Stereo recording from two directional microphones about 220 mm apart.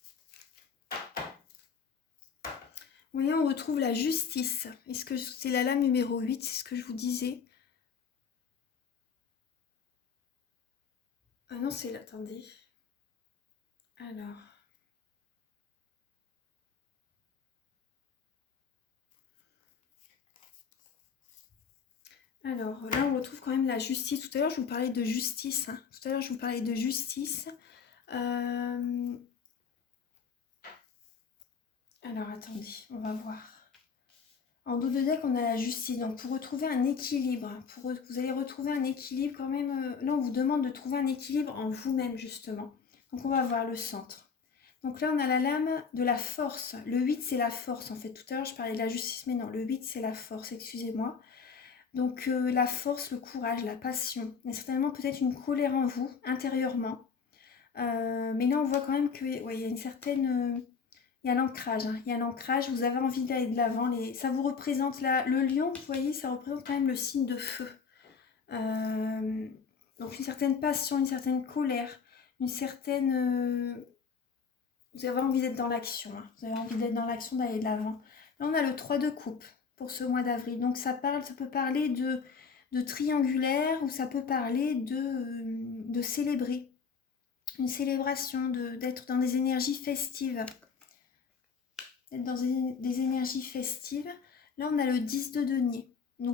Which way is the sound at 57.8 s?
45° left (ahead or behind).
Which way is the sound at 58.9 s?
45° left (ahead or behind).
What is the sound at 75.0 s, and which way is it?
Speech, 50° left (ahead or behind).